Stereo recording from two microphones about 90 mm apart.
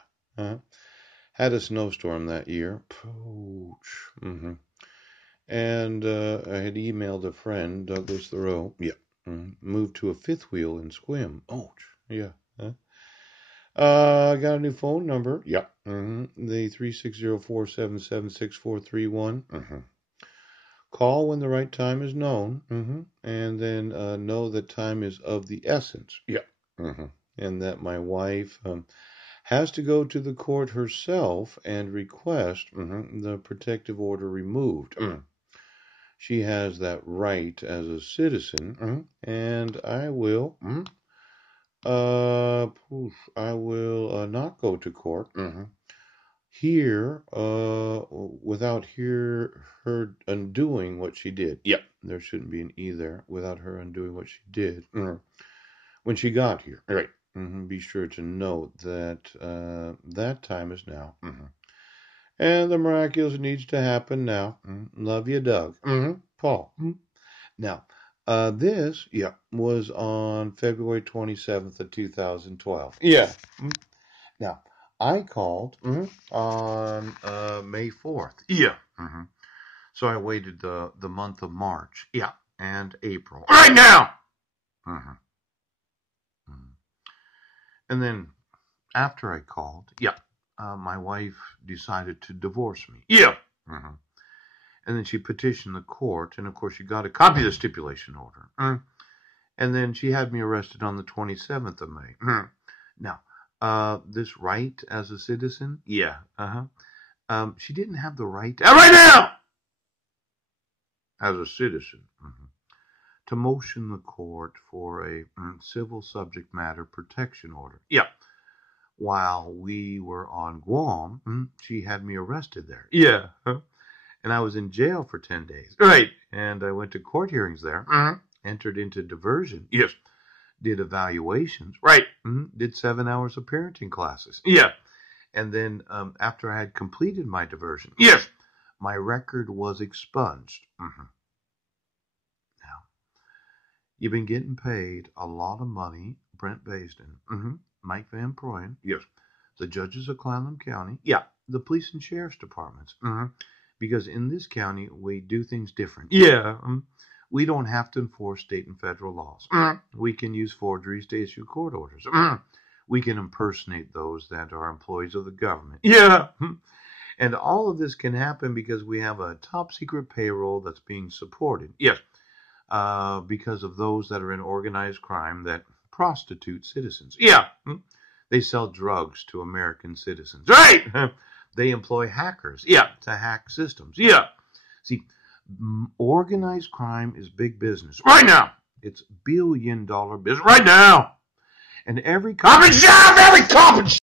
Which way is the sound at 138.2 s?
20° right (ahead or behind).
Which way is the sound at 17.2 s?
30° right (ahead or behind).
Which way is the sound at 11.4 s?
10° right (ahead or behind).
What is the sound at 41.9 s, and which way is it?
Speech, 15° right (ahead or behind).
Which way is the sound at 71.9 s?
85° right.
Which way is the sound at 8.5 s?
30° right (ahead or behind).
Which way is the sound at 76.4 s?
10° right (ahead or behind).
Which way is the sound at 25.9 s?
20° right (ahead or behind).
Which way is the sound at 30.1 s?
55° right (ahead or behind).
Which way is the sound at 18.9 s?
10° right (ahead or behind).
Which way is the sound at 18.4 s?
30° right (ahead or behind).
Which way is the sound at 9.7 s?
5° right (ahead or behind).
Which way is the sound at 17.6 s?
20° right (ahead or behind).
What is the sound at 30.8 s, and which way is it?
Speech, 10° right (ahead or behind).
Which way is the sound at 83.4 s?
20° right (ahead or behind).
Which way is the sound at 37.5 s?
15° right (ahead or behind).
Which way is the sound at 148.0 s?
20° right (ahead or behind).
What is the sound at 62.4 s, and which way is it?
Speech, 10° right (ahead or behind).